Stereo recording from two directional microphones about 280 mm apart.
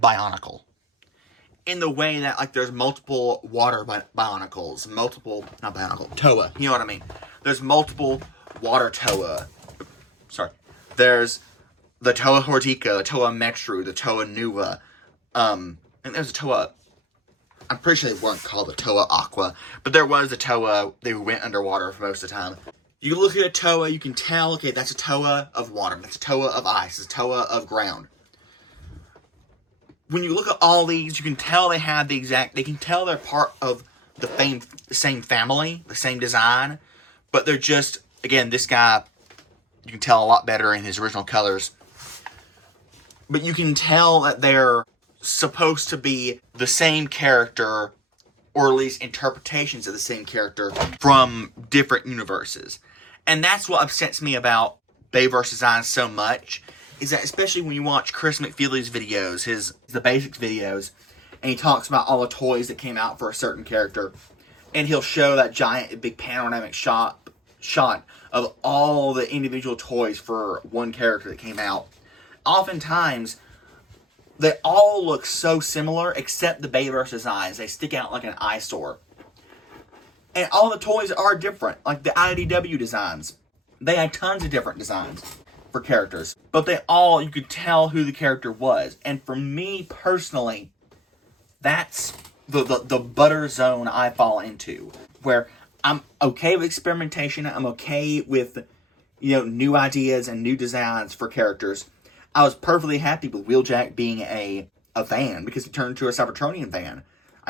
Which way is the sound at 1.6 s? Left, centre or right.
Centre.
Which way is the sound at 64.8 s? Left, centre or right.
Centre.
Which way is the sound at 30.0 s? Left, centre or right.
Centre.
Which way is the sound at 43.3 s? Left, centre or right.
Centre.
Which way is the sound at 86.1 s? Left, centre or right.
Centre.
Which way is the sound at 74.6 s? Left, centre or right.
Centre.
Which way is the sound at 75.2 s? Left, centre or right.
Centre.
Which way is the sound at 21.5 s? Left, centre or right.
Centre.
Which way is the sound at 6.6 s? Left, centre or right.
Centre.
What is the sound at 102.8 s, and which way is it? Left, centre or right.
Speech, centre.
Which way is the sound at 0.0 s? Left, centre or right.
Centre.